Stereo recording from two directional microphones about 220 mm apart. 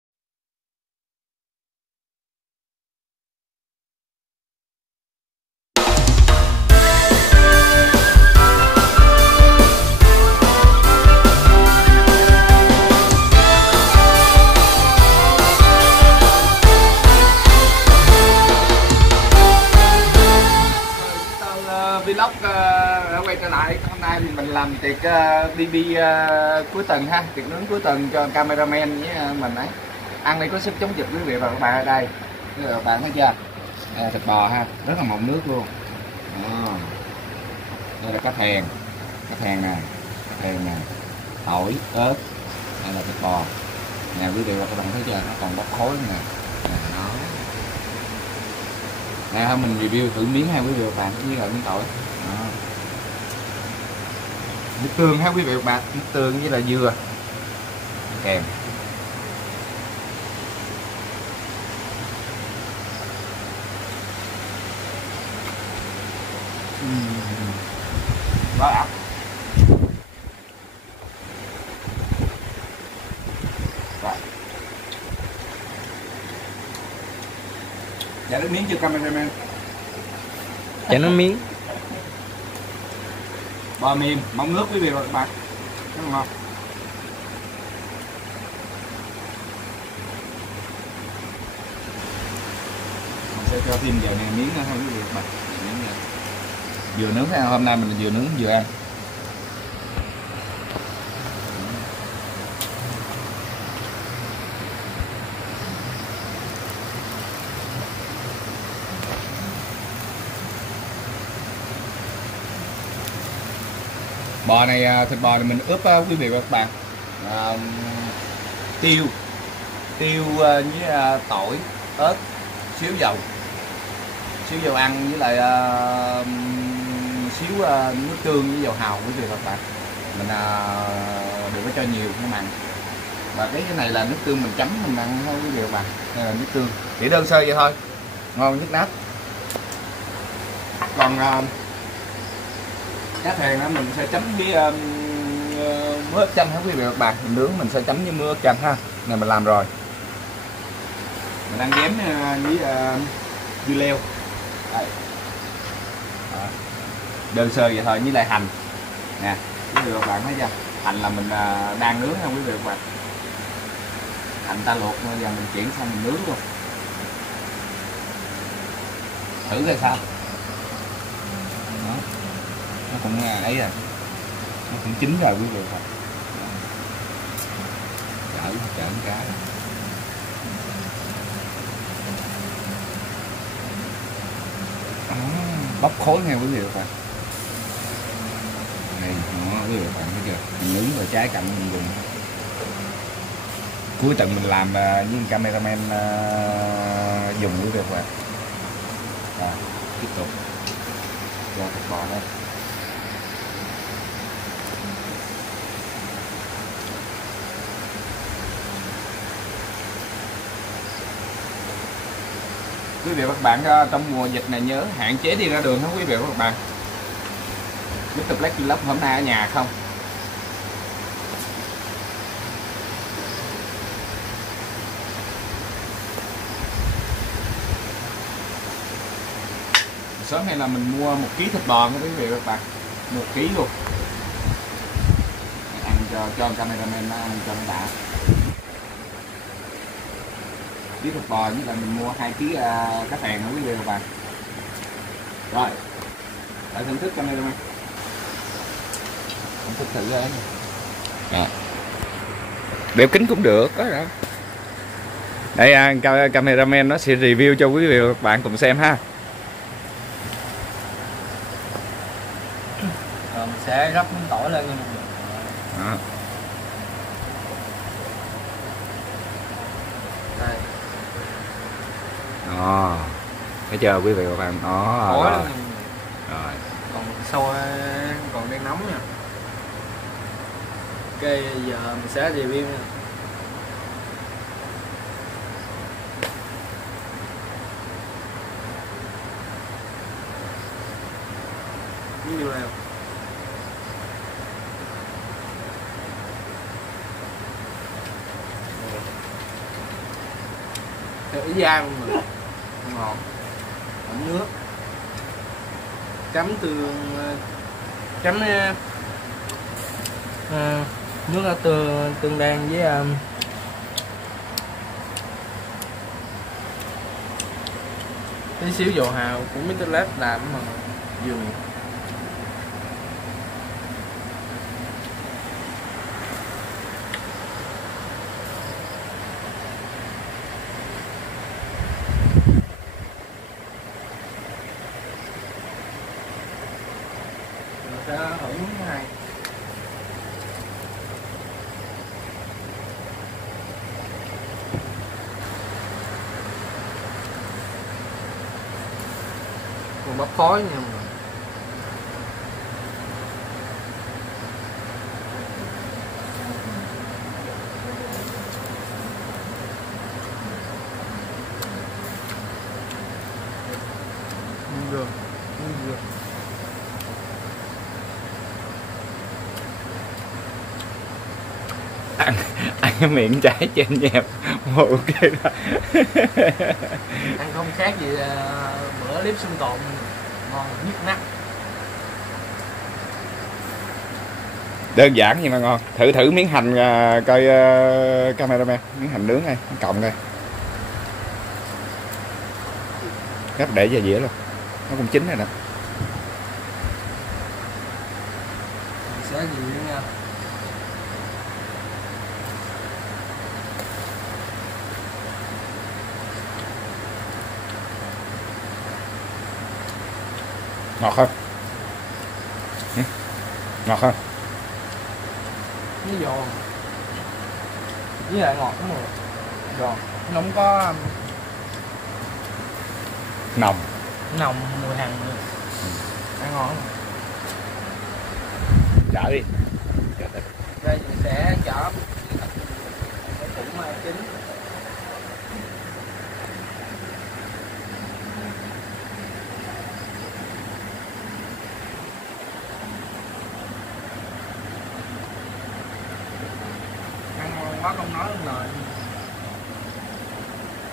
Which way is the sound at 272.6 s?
Centre (ahead or behind).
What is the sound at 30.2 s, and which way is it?
Speech, 15° right (ahead or behind).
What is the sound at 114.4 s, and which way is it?
Speech, 40° right (ahead or behind).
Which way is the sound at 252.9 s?
Centre (ahead or behind).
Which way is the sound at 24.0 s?
10° right (ahead or behind).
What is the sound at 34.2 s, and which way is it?
Speech, 35° right (ahead or behind).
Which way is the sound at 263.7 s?
5° right (ahead or behind).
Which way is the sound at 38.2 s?
30° right (ahead or behind).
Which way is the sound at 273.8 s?
5° right (ahead or behind).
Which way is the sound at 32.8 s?
25° right (ahead or behind).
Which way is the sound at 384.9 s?
Centre (ahead or behind).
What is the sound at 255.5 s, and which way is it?
Speech, 5° right (ahead or behind).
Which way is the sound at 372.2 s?
5° right (ahead or behind).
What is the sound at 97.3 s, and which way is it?
A man's voice, 20° right (ahead or behind).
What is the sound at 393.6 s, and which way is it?
Speech, centre (ahead or behind).